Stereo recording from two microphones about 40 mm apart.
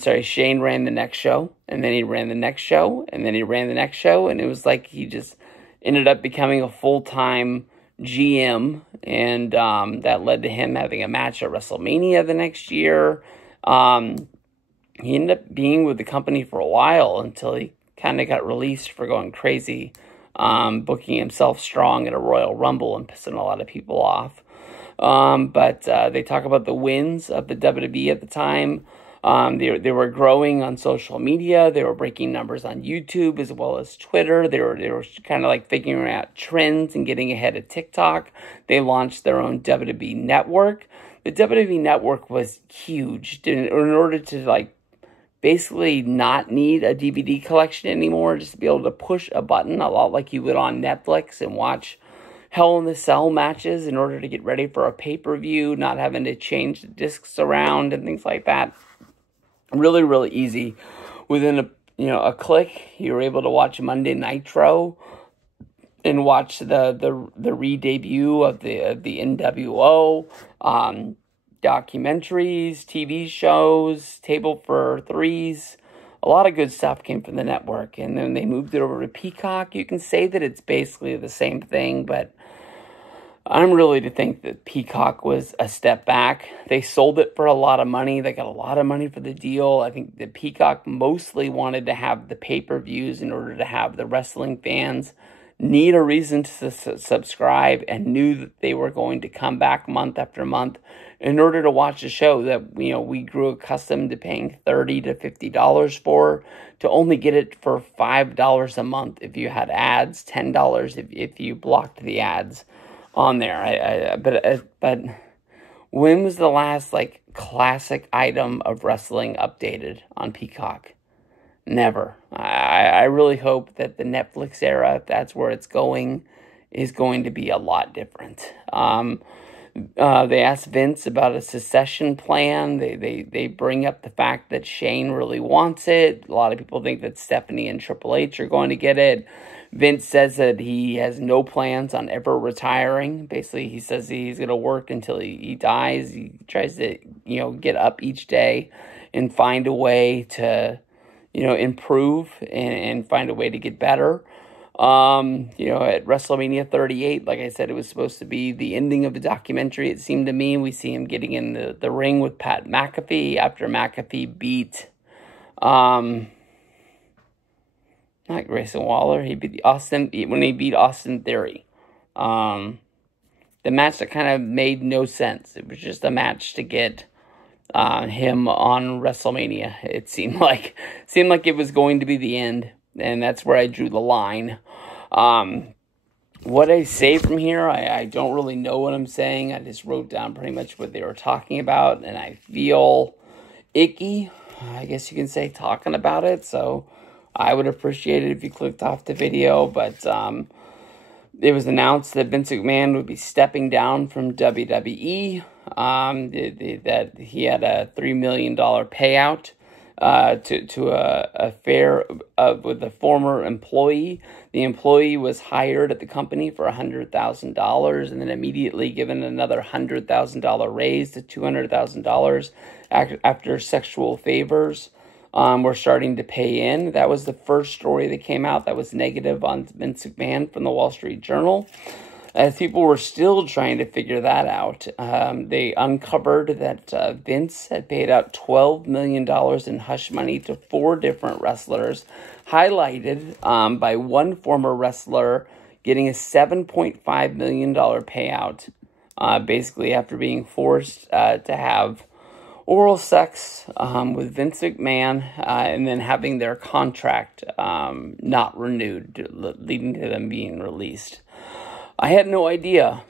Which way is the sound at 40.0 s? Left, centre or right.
Right.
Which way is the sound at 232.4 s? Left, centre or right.
Right.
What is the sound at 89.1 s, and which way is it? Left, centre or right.
Speech, right.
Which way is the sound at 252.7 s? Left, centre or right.
Right.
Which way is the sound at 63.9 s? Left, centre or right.
Right.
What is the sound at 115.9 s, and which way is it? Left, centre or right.
Speech, centre.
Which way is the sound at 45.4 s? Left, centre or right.
Right.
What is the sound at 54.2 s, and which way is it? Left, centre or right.
Speech, right.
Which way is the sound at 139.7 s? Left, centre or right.
Centre.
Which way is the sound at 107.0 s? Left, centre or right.
Centre.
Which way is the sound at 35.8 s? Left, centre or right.
Right.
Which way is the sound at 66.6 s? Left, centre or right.
Centre.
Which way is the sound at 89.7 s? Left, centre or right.
Centre.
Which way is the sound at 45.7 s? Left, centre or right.
Right.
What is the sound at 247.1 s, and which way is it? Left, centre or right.
Speech, right.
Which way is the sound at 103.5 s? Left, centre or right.
Right.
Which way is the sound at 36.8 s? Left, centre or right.
Right.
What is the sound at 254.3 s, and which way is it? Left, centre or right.
Speech, right.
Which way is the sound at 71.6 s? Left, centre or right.
Right.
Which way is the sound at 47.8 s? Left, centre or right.
Centre.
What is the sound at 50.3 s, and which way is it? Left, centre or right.
Speech, right.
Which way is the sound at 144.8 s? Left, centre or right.
Right.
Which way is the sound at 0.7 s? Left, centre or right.
Centre.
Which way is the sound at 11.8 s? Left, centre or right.
Right.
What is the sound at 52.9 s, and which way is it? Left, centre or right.
Speech, right.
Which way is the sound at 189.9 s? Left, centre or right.
Centre.